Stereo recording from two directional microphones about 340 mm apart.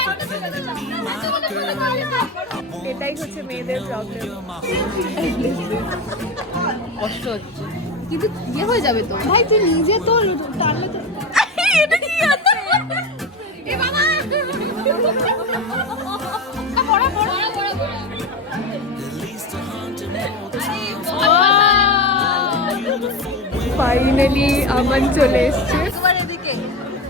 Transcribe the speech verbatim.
এটাই হচ্ছে মেয়েদের প্রবলেম। কষ্ট হচ্ছে কিন্তু ইয়ে হয়ে যাবে তো। ভাই তুই নিজে তো টানলে তো এটা কি আছে এ বাবা বড় বড় বড় বড় ফাইনালি আমান চলে এসেছে।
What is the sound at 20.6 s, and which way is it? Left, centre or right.
Music, centre.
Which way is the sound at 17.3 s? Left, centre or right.
Centre.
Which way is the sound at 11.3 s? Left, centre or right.
Centre.